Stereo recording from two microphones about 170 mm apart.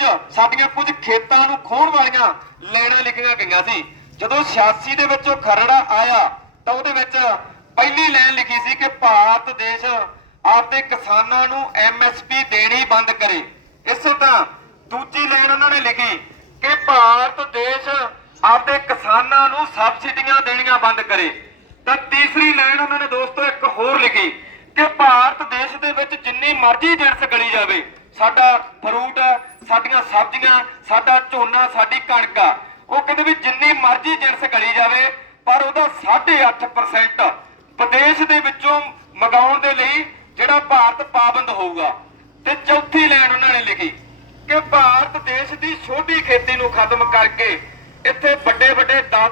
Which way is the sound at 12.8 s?
30° right (ahead or behind).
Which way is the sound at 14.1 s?
55° right (ahead or behind).